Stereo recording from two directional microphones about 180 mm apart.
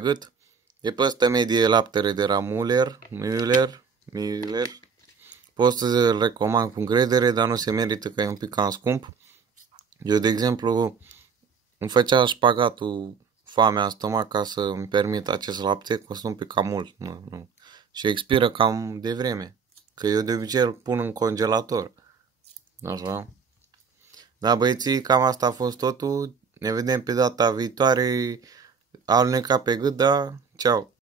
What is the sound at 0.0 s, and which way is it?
Speech, 25° right (ahead or behind).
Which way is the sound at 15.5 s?
25° right (ahead or behind).